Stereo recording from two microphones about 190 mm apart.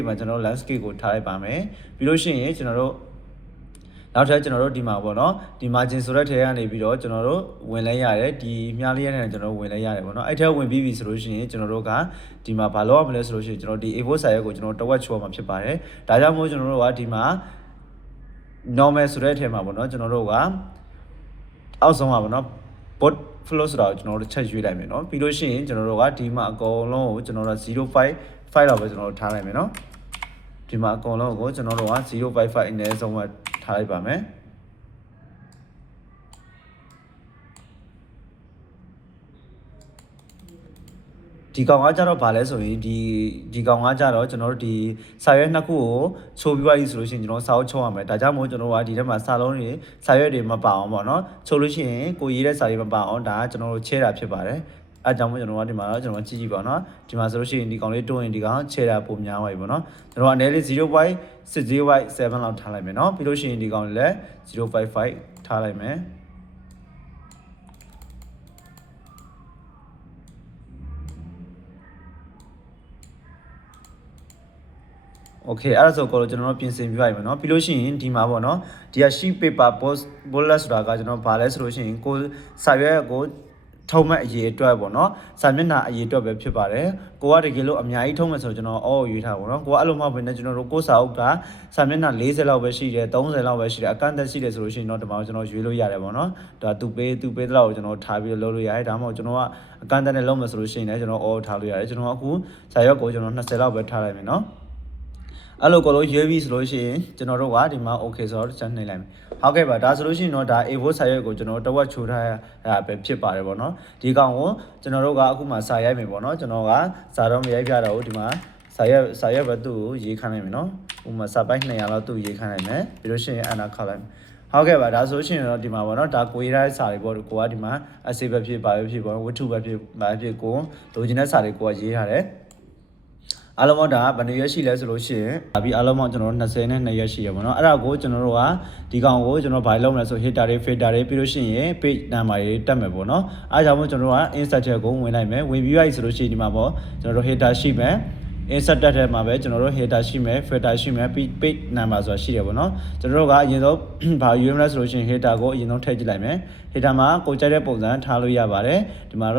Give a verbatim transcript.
mà cho nó landscape của thái ba mấy video xin cho nó đó nào thấy cho nó đó đi mà bọn nó đi mà trên số thế này video cho nó đó quên lấy ra đi nhà liên này cho nó quên lấy ra bọn nó ai theo quên bê bê solution cho nó đó cả đi mà bảo lo mà solution cho nó đi evo sai của cho nó đâu chua mà phải phải đại gia mua cho nó đó đi mà normal số thế mà bọn nó cho nó đó cả áo xong mà bọn nó bot flow rồi cho nó chạy duy lại mình nó video xin cho nó đó đi mà có lo cho nó là zero five five là cho nó thả lại mình nó thì mà còn nó có cho nó đó zero five five này xong mà thả lại vào mấy thì còn ở chỗ đó phải là rồi thì thì còn ở chỗ đó cho nó thì sáu月那股抽比外所以就nó sáu抽mà大家muốn cho nó vào thì nó mà sáu lon thì sáu月thì mà bảo mà nó抽လို့ရှိရင်ကိုရေးတဲ့စာတွေမပါအောင်ဒါကျွန်တော်တို့ချဲတာဖြစ်ပါတယ်အဲကြောင့်မို့ကျွန်တော်တို့ဒီမှာတော့ကျွန်တော်ကြည့်ကြည့်ပါเนาะဒီမှာဆိုလို့ရှိရင်ဒီကောင်လေးတွန်းရင်ဒီကောင်ချဲတာပုံများပါပြီပေါ့เนาะကျွန်တော်အနေနဲ့ zero point six zero point seven လောက်ထားလိုက်မယ်เนาะပြီးလို့ရှိရင်ဒီကောင်လေးလည်း zero point five fiveထားလိုက်မယ်โอเคအဲ့ဒါဆိုကိုကျွန်တော်တို့ပြင်ဆင်ပြလိုက်မယ်เนาะပြီးလို့ရှိရင်ဒီမှာပေါ့เนาะဒီက sheet paper bullet ဆိုတာကကျွန်တော်ဗာလဲဆိုလို့ရှိရင်ကိုစာရွက်ကိုထုံးမဲ့အရေးအတွက်ပေါ့เนาะစာမျက်နှာအရေးအတွက်ပဲဖြစ်ပါတယ်ကိုကတကယ်လို့အများကြီးထုံးမယ်ဆိုတော့ကျွန်တော်အော်ရွေးထားပါတော့ကိုကအဲ့လိုမှပဲねကျွန်တော်တို့ကိုစာအုပ်ကစာမျက်နှာfortyလောက်ပဲရှိတယ်thirtyလောက်ပဲရှိတယ်အကန့်အသတ်ရှိတယ်ဆိုလို့ရှိရင်တော့ဒီမှာကျွန်တော်ရွေးလို့ရတယ်ပေါ့เนาะဒါသူပေးသူပေးတဲ့လောက်ကိုကျွန်တော်ထားပြီးလုပ်လို့ရတယ်ဒါမှမဟုတ်ကျွန်တော်ကအကန့်အသတ်နဲ့လုပ်မယ်ဆိုလို့ရှိရင်လည်းကျွန်တော်အော်ထားလို့ရတယ်ကျွန်တော်အခုစာရွက်ကိုကျွန်တော်twentyလောက်ပဲထားလိုက်မယ်เนาะအဲ့လိုကိုလို့ရွေးပြီးဆိုလို့ရှိရင်ကျွန်တော်တို့ကဒီမှာ okay ဆိုတော့ချက်နှိပ်လိုက်မယ်ဟုတ်ကဲ့ပါဒါဆိုလို့ရှိရင်တော့ဒါ A four စာရွက်ကိုကျွန်တော်တဝက်ချိုးထားရပဲဖြစ်ပါတယ်ပေါ့နော်ဒီကောင်ကိုကျွန်တော်တို့ကအခုမှစာရိုက်မယ်ပေါ့နော်ကျွန်တော်ကစာတော့မရိုက်ပြတော့ဘူးဒီမှာစာရွက်စာရွက်ပဲသူ့ကိုရေးခိုင်းလိုက်မယ်နော်ဥပမာစာပိုက်two hundredလောက်သူ့ရေးခိုင်းလိုက်မယ်ပြီးလို့ရှိရင်အနာခောက်လိုက်ဟုတ်ကဲ့ပါဒါဆိုရှင်တော့ဒီမှာပေါ့နော်ဒါကိုရေးတဲ့စာတွေပေါ့ကိုကဒီမှာအစေပဲဖြစ်ပါပဲဖြစ်ပေါ့ဝတ္ထုပဲဖြစ်ပါဖြစ်ကိုလိုချင်တဲ့စာတွေကိုကရေးထားတယ်အားလုံးတော့ဒါဘယ်နှရက်ရှိလဲဆိုလို့ရှိရင်ဒါပြီးအားလုံးတော့ကျွန်တော်တို့twenty-twoရက်ရှိရပါတော့အဲ့ဒါကိုကျွန်တော်တို့ကဒီကောင်ကိုကျွန်တော်ဘာလုပ်မလဲဆို header တွေ filter တွေပြီးလို့ရှိရင် page number တွေတက်မယ်ပေါ့နော်အားကြောင့်မို့ကျွန်တော်တို့က insert ချက်ကိုဝင်လိုက်မယ်ဝင်ပြီးပြီဆိုလို့ရှိရင်ဒီမှာပေါ့ကျွန်တော်တို့ header ရှိမယ် insert တက်ထဲမှာပဲကျွန်တော်တို့ header ရှိမယ် filter ရှိမယ် page number ဆိုတာရှိတယ်ပေါ့နော်ကျွန်တော်တို့ကအရင်ဆုံးဘာရွေးမလဲဆိုလို့ရှိရင် header ကိုအရင်ဆုံးထည့်ကြည့်လိုက်မယ် header မှာကိုကြိုက်တဲ့ပုံစံထားလို့ရပါတယ်ဒီမှာ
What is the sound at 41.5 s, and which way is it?
A man's voice, 30° left (ahead or behind).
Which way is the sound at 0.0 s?
25° left (ahead or behind).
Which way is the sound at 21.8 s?
25° left (ahead or behind).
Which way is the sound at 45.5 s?
25° left (ahead or behind).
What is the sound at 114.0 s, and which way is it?
Speech, 25° left (ahead or behind).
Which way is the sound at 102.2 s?
35° left (ahead or behind).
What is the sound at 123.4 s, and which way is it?
Speech, 10° left (ahead or behind).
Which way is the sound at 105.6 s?
30° left (ahead or behind).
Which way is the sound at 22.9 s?
25° left (ahead or behind).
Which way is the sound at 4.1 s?
25° left (ahead or behind).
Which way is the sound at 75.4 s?
25° left (ahead or behind).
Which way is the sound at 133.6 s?
25° left (ahead or behind).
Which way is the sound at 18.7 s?
25° left (ahead or behind).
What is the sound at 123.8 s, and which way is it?
Speech, 25° left (ahead or behind).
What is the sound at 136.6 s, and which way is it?
Speech, 25° left (ahead or behind).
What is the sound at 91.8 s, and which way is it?
A man's voice, 25° left (ahead or behind).